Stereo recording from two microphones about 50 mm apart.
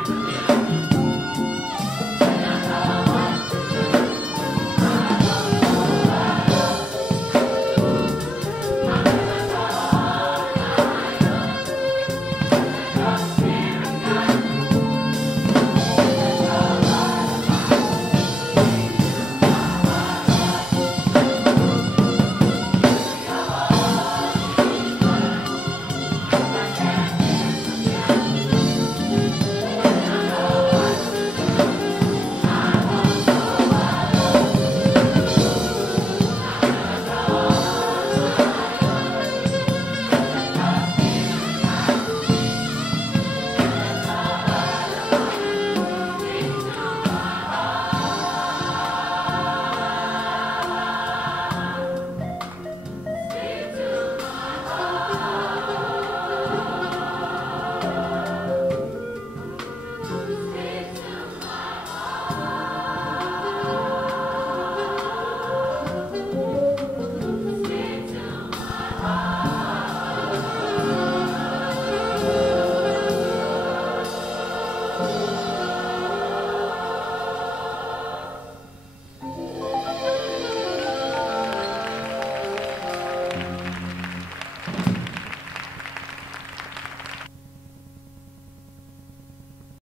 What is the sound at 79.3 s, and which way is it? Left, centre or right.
Music, right.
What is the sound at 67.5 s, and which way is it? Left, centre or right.
Music, right.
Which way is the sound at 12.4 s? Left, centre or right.
Centre.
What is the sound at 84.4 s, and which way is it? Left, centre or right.
Music, centre.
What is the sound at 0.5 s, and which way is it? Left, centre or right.
Music, centre.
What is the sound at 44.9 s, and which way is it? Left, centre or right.
Music, right.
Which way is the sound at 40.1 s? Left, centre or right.
Right.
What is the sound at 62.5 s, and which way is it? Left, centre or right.
Music, right.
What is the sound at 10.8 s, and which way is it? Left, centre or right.
Music, centre.